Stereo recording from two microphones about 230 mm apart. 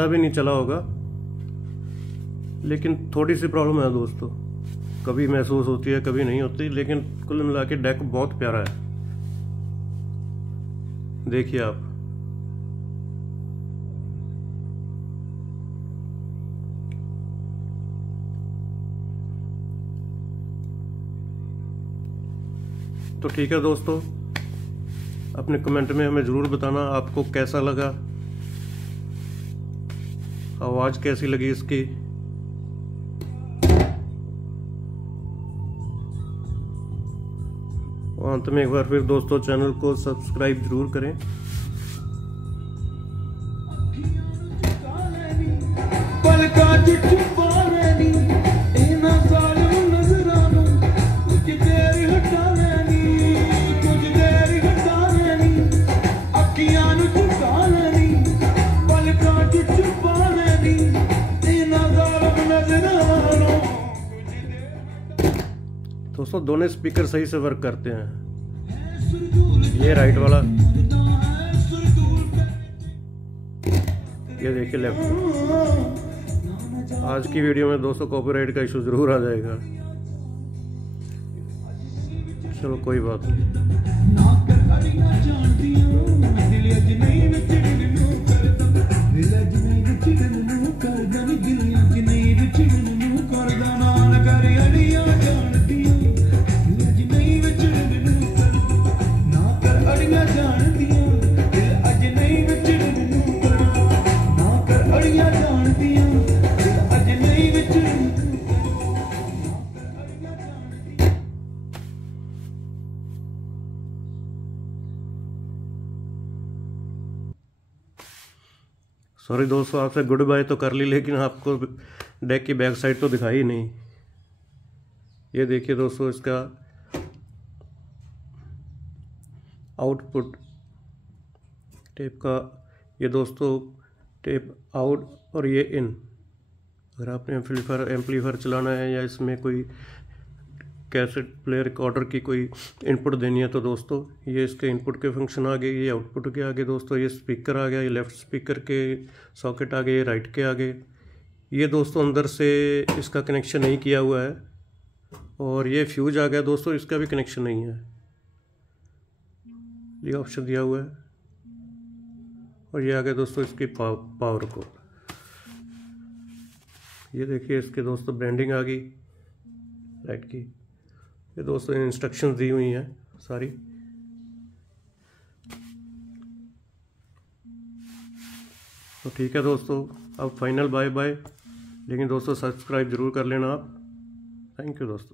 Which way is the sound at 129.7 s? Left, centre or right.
Centre.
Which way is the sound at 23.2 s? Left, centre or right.
Centre.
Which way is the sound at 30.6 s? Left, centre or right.
Centre.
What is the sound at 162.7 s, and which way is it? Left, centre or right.
Speech, centre.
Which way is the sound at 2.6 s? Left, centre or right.
Centre.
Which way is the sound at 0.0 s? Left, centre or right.
Centre.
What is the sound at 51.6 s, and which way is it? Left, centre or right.
Music, left.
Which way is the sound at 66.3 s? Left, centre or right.
Centre.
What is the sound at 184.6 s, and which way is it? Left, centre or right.
Speech, centre.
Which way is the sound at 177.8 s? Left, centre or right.
Centre.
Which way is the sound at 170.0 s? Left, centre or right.
Centre.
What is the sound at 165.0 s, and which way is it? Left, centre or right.
Music, centre.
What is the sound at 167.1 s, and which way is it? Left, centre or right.
Speech, centre.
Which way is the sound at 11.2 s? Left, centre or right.
Centre.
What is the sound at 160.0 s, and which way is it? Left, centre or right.
Speech, centre.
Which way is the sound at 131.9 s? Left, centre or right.
Centre.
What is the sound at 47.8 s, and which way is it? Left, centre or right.
Music, left.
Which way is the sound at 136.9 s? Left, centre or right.
Centre.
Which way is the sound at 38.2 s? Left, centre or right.
Centre.